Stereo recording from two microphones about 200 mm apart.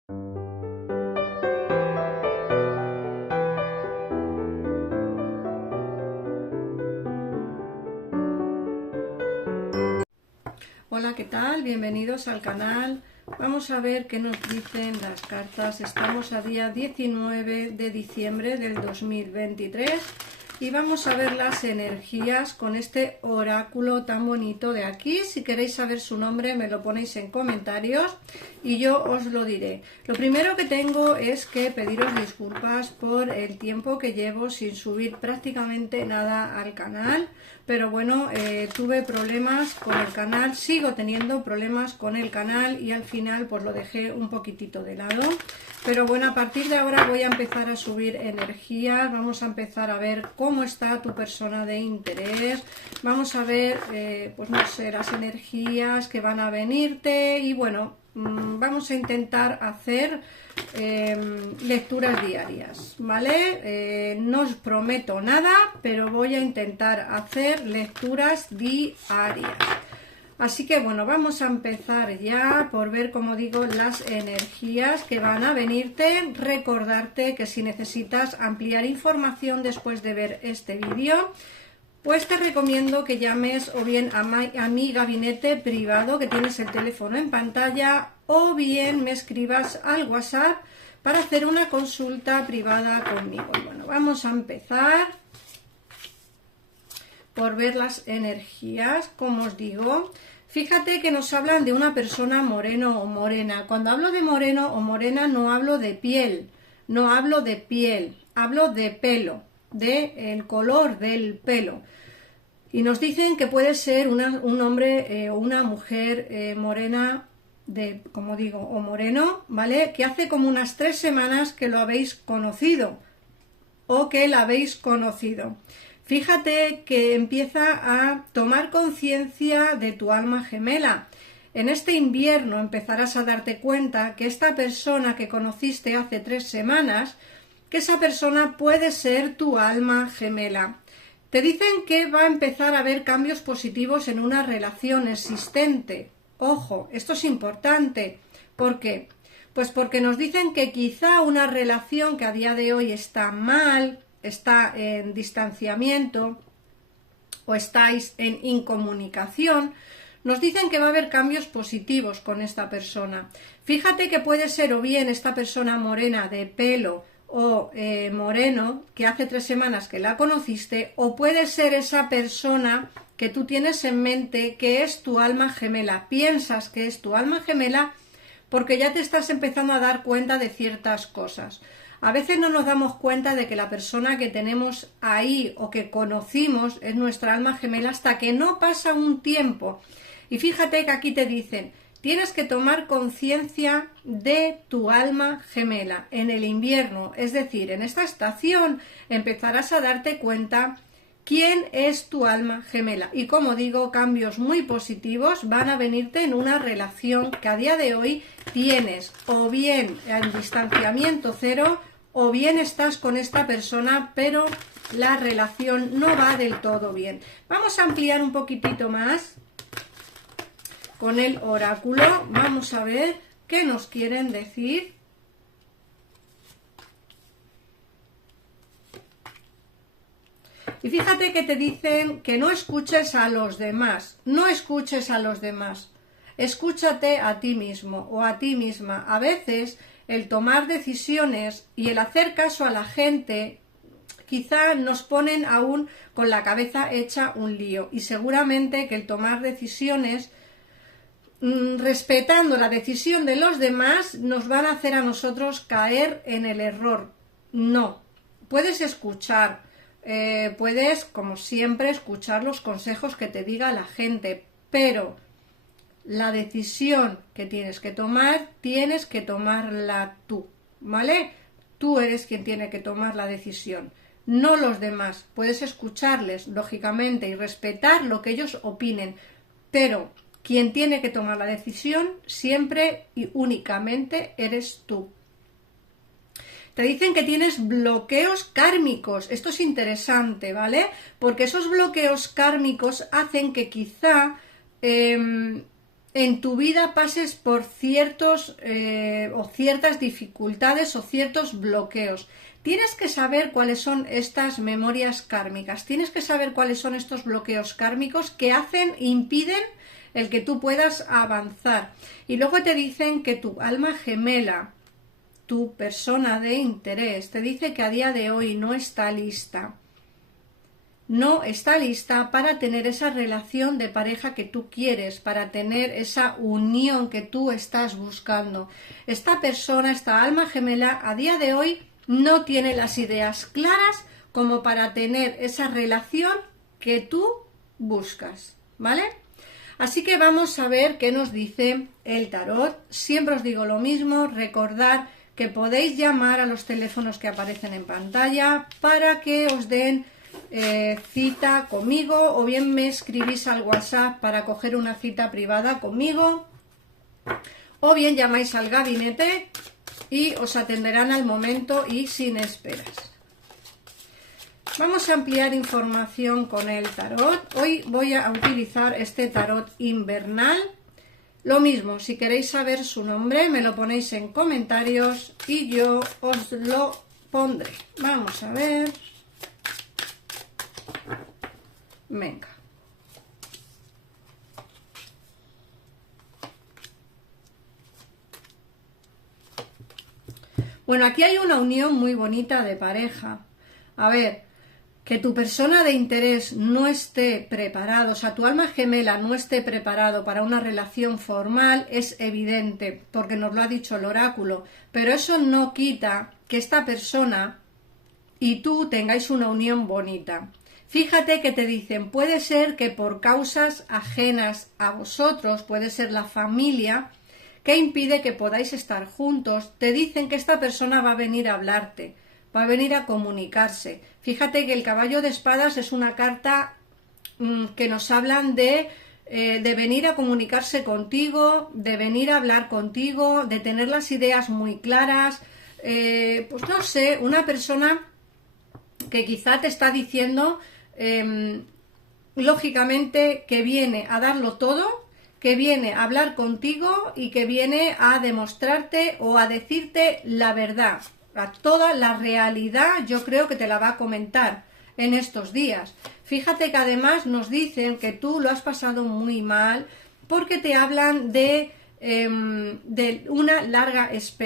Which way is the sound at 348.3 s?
45° left (ahead or behind).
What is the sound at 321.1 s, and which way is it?
Speech, 50° left (ahead or behind).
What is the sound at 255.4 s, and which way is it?
Speech, 50° left (ahead or behind).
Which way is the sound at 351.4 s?
50° left (ahead or behind).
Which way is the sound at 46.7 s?
50° left (ahead or behind).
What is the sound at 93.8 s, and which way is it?
Speech, 50° left (ahead or behind).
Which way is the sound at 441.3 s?
50° left (ahead or behind).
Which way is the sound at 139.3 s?
55° left (ahead or behind).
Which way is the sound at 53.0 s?
50° left (ahead or behind).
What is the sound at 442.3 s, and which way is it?
A woman's voice, 50° left (ahead or behind).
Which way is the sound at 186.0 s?
50° left (ahead or behind).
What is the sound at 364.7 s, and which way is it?
Speech, 50° left (ahead or behind).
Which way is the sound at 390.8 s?
50° left (ahead or behind).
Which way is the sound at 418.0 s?
50° left (ahead or behind).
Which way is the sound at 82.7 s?
55° left (ahead or behind).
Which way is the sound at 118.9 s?
50° left (ahead or behind).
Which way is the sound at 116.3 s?
50° left (ahead or behind).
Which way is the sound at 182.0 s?
50° left (ahead or behind).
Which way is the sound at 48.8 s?
55° left (ahead or behind).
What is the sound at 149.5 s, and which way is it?
Speech, 50° left (ahead or behind).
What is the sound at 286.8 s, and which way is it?
Speech, 50° left (ahead or behind).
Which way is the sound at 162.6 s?
50° left (ahead or behind).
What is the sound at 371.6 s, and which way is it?
Speech, 50° left (ahead or behind).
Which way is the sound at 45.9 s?
50° left (ahead or behind).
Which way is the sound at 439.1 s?
50° left (ahead or behind).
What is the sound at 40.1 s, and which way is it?
Speech, 50° left (ahead or behind).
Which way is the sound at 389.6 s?
Centre (ahead or behind).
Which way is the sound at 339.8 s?
55° left (ahead or behind).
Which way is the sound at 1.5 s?
5° right (ahead or behind).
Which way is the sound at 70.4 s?
55° left (ahead or behind).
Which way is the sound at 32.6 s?
55° left (ahead or behind).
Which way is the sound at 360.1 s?
50° left (ahead or behind).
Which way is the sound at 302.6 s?
50° left (ahead or behind).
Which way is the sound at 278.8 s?
50° left (ahead or behind).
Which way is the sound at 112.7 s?
50° left (ahead or behind).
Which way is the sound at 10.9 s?
50° left (ahead or behind).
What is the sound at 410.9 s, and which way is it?
Speech, 45° left (ahead or behind).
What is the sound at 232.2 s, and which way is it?
Speech, 50° left (ahead or behind).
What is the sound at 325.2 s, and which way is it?
Speech, 50° left (ahead or behind).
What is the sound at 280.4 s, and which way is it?
Speech, 50° left (ahead or behind).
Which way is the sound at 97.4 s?
50° left (ahead or behind).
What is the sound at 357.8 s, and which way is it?
Speech, 50° left (ahead or behind).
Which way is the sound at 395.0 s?
50° left (ahead or behind).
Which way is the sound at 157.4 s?
50° left (ahead or behind).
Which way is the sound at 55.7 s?
55° left (ahead or behind).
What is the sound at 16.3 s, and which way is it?
Speech, 55° left (ahead or behind).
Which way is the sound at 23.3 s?
55° left (ahead or behind).